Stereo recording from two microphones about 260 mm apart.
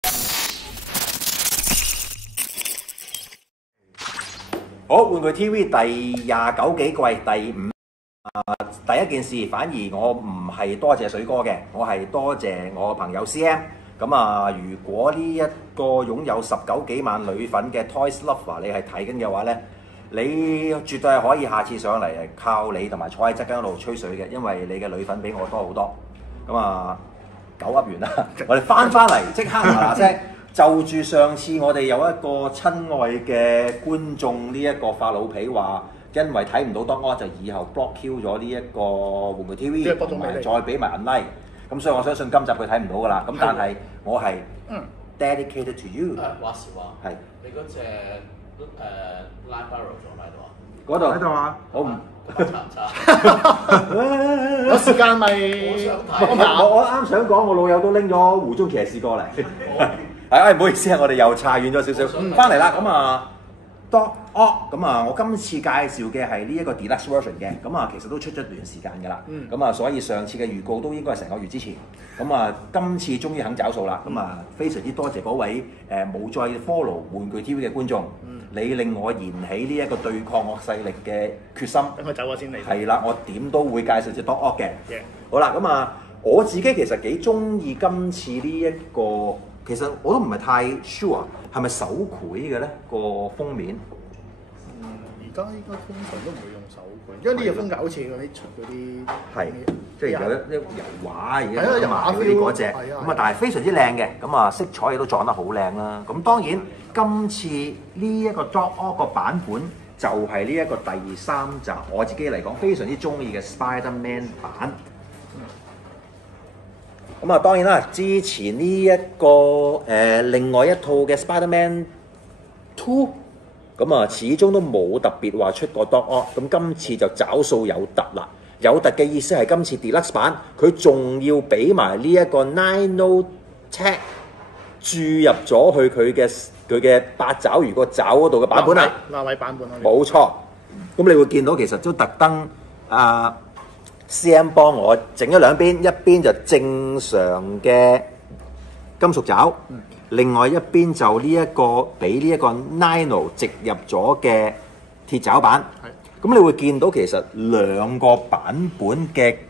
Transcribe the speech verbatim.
好，玩具 T V 第廿九幾季第五啊、呃，第一件事反而我唔係多謝水哥嘅，我係多謝我朋友 C M。咁啊，如果呢一個擁有十九幾萬女粉嘅 Toys Lover 你係睇緊嘅話咧，你絕對係可以下次上嚟靠你同埋坐喺側間一路吹水嘅，因為你嘅女粉比我多好多。咁啊，狗噏完啦，我哋翻翻嚟即刻嗱嗱聲。就住上次我哋有一個親愛嘅觀眾呢一個發老脾話，因為睇唔到 Doc Ock 就以後 block Q 咗呢一個玩具 T V， 同埋再俾埋 unlike， 咁所以我相信今集佢睇唔到㗎啦。咁但係我係 dedicated to you。誒話時話，係你嗰隻誒 Line Barrel 仲喺度啊？嗰度喺度啊！我唔查唔查？有時間咪我我啱想講，我老友都拎咗湖中騎士過嚟。係，唔好意思啊，我哋又差遠咗少少，翻嚟啦。咁啊 ，Doc Ock，咁啊，我今次介紹嘅係呢一個 Deluxe Version 嘅，咁啊，其實都出咗一段時間㗎啦。咁啊，所以上次嘅預告都應該係成個月之前。咁啊，今次終於肯找數啦。咁啊，非常之多謝嗰位誒冇再 follow 玩具 T V 嘅觀眾，你令我燃起呢一個對抗惡勢力嘅決心。等佢走咗先嚟。係啦，我點都會介紹隻 Doc Ock 嘅。好啦，咁啊，我自己其實幾中意今次呢一個。其實我都唔係太 sure 係咪手繪嘅咧個封面？嗯，而家應該通常都唔會用手繪，因為呢個風格好似嗰啲出嗰啲係，即係有一啲油畫而家賣嗰啲嗰隻，咁啊，但係非常之靚嘅，咁啊色彩亦都撞得好靚啦。咁當然今次呢一個 Doc Ock 個版本就係呢一個第三集，我自己嚟講非常之中意嘅 Spider-Man 版。咁啊，當然啦，之前呢、這、一個誒、呃、另外一套嘅 Spider-Man Two， 咁啊始終都冇特別話出過 Doc Ock， 咁今次就找數有突啦。有突嘅意思係今次 Deluxe 版佢仲要俾埋呢一個 Nanotech 注入咗去佢嘅佢嘅八爪魚個爪嗰度嘅版本啊，那位版本啊，冇錯。咁你會見到其實都特登啊。C M 幫我整咗兩邊，一邊就正常嘅金屬爪，嗯、另外一邊就呢、這、一個俾呢一個 Nano 植入咗嘅鐵爪版。咁你會見到其實兩個版本嘅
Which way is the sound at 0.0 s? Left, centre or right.
Centre.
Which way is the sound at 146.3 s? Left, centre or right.
Centre.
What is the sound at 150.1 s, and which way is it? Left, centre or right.
Speech, centre.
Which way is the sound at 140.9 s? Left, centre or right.
Left.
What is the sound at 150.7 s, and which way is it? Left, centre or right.
A man's voice, centre.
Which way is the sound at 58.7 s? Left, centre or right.
Centre.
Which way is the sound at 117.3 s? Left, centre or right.
Centre.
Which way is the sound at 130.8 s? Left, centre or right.
Centre.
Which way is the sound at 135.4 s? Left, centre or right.
Centre.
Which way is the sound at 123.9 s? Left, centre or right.
Centre.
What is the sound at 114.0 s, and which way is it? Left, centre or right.
Speech, centre.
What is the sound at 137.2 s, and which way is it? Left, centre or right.
A man's voice, centre.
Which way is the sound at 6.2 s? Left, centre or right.
Centre.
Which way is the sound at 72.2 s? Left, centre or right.
Centre.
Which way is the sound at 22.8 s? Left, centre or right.
Centre.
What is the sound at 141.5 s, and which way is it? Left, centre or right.
A man's voice, left.